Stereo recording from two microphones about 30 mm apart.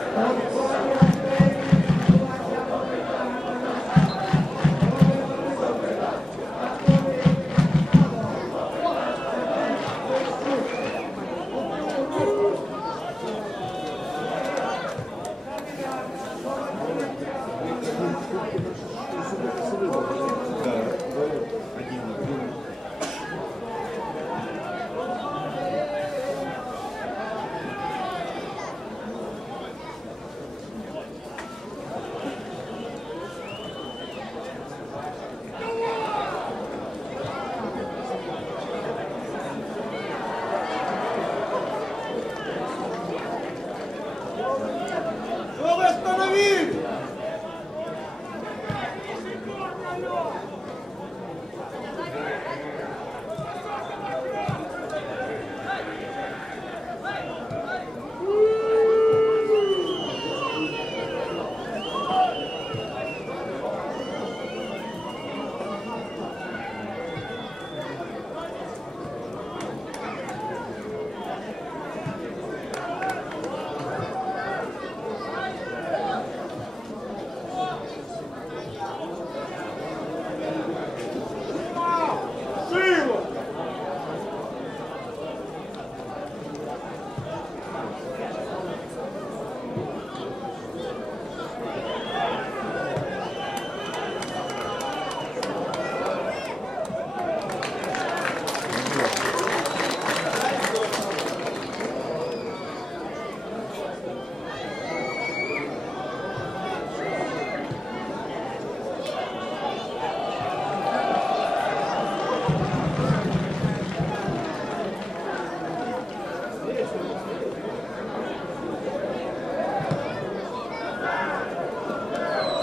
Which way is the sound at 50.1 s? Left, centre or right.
Centre.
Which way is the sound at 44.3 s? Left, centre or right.
Centre.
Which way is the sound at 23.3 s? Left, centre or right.
Centre.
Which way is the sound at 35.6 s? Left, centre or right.
Centre.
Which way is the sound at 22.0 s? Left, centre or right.
Centre.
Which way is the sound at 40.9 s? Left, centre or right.
Centre.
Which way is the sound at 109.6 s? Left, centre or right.
Centre.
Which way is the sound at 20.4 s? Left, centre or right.
Centre.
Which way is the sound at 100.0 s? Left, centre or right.
Centre.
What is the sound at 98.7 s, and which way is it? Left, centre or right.
Applause, centre.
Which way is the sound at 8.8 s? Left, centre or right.
Centre.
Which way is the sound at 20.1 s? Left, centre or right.
Centre.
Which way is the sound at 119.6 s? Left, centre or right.
Centre.